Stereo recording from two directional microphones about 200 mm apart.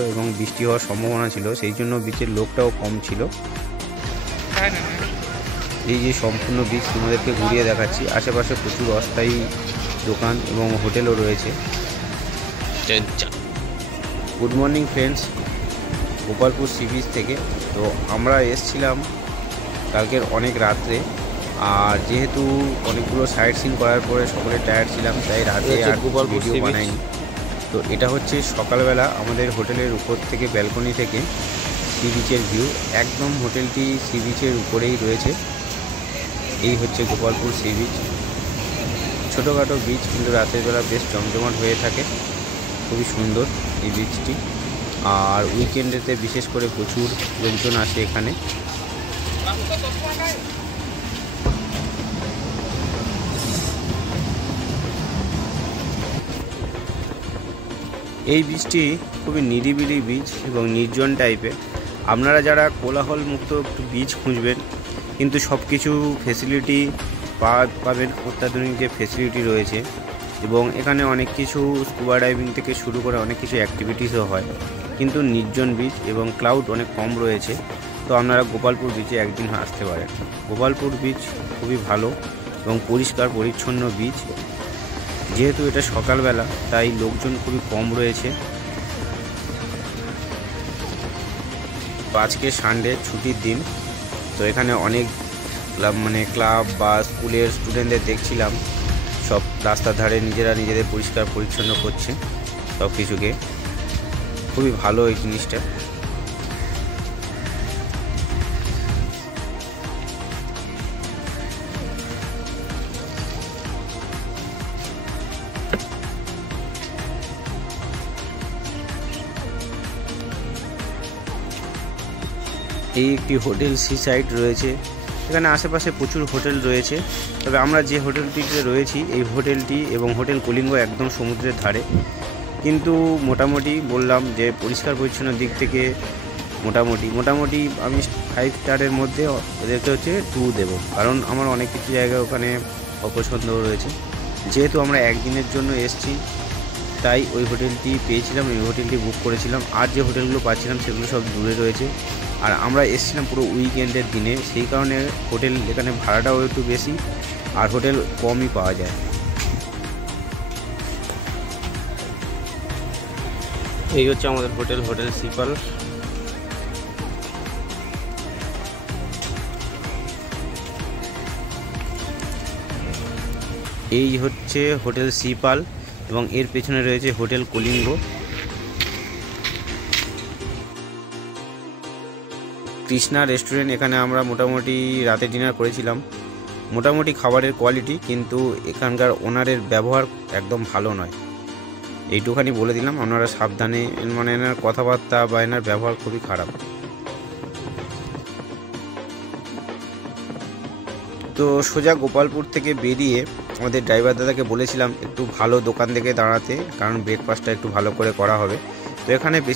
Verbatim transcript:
এবং বৃষ্টি হওয়ার সম্ভাবনা ছিল, সেই জন্য বিচের লোকটাও কম ছিল। এই যে সম্পূর্ণ বিচ তোমাদেরকে ঘুরিয়ে দেখাচ্ছি। আশেপাশে প্রচুর অস্থায়ী দোকান এবং হোটেলও রয়েছে। Good morning friends, Gopalpur sea beach থেকে। তো আমরা এসছিলাম কালকের অনেক রাত্রে, আর যেহেতু অনেকগুলো সাইট সিন করার পরে সকলে টায়ার্ড ছিলাম, তাই রাতে আর ভিডিও বানাইনি। তো এটা হচ্ছে সকালবেলা আমাদের হোটেলের উপর থেকে ব্যালকনি থেকে সি বিচের ভিউ। একদম হোটেলটি সি বিচের উপরেই রয়েছে। এই হচ্ছে গোপালপুর সি বিচ। ছোটোখাটো বিচ, কিন্তু রাতের বেলা বেশ জমজমাট হয়ে থাকে। খুবই সুন্দর এই বিচটি, আর উইকেন্ডেতে বিশেষ করে প্রচুর লোকজন আসে এখানে। এই বিচটি খুবই নিরিবিলি বিচ এবং নির্জন টাইপের। আপনারা যারা কোলাহল মুক্ত একটু বিচ খুঁজবেন, কিন্তু সব কিছু ফেসিলিটি পাবেন, অত্যাধুনিক যে ফেসিলিটি রয়েছে, এবং এখানে অনেক কিছু স্কুবা ডাইভিং থেকে শুরু করে অনেক কিছু অ্যাক্টিভিটিসও হয়, কিন্তু নির্জন বিচ এবং ক্লাউড অনেক কম রয়েছে। তো আপনারা গোপালপুর বিচে একদিন আসতে পারেন। গোপালপুর বিচ খুবই ভালো এবং পরিষ্কার পরিচ্ছন্ন বিচ। যেহেতু এটা সকালবেলা, তাই লোকজন খুবই কম রয়েছে। আজকে সানডে, ছুটির দিন। তো এখানে অনেক ক্লাব মানে ক্লাব বা স্কুলের স্টুডেন্টদের দেখছিলাম সব রাস্তার ধারে নিজেরা নিজেদের পরিষ্কার পরিচ্ছন্ন করছে সব কিছুকে। খুবই ভালো এই জিনিসটা। এই একটি হোটেল সি সাইড রয়েছে। এখানে আশেপাশে প্রচুর হোটেল রয়েছে, তবে আমরা যে হোটেলটিতে রয়েছি এই হোটেলটি এবং হোটেল কলিঙ্গ একদম সমুদ্রের ধারে। কিন্তু মোটামুটি বললাম যে পরিষ্কার পরিচ্ছন্ন দিক থেকে মোটামুটি মোটামুটি আমি ফাইভ স্টারের মধ্যে এদেরকে হচ্ছে টু দেবো, কারণ আমার অনেক কিছু জায়গায় ওখানে অপছন্দ রয়েছে। যেহেতু আমরা একদিনের জন্য এসছি, তাই ওই হোটেলটি পেয়েছিলাম, ওই হোটেলটি বুক করেছিলাম। আর যে হোটেলগুলো পাচ্ছিলাম সেগুলো সব দূরে রয়েছে, আর আমরা এসেছিলাম পুরো উইকেন্ডের দিনে, সেই কারণে হোটেল এখানে ভাড়াটাও একটু বেশি, আর হোটেল কমই পাওয়া যায়। এই হচ্ছে আমাদের হোটেল, হোটেল সিপাল। এই হচ্ছে হোটেল সিপাল এবং এর পেছনে রয়েছে হোটেল কলিঙ্গ। কৃষ্ণা রেস্টুরেন্ট, এখানে আমরা মোটামুটি রাতে ডিনার করেছিলাম। মোটামুটি খাবারের কোয়ালিটি, কিন্তু এখানকার ওনারের ব্যবহার একদম ভালো নয়, এইটুখানি বলে দিলাম। আপনারা সাবধানে, মানে এনার কথাবার্তা বা এনার ব্যবহার খুবই খারাপ। তো সোজা গোপালপুর থেকে বেরিয়ে আমাদের ড্রাইভার দাদাকে বলেছিলাম একটু ভালো দোকান দেখে দাঁড়াতে, কারণ ব্রেকফাস্টটা একটু ভালো করে করা হবে। তো এখানে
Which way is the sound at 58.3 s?
15° right (ahead or behind).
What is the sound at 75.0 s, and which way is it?
Speech, 15° right (ahead or behind).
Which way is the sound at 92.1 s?
15° right (ahead or behind).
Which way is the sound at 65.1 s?
15° right (ahead or behind).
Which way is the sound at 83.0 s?
15° right (ahead or behind).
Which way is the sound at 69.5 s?
15° right (ahead or behind).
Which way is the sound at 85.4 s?
15° right (ahead or behind).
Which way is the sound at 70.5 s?
15° right (ahead or behind).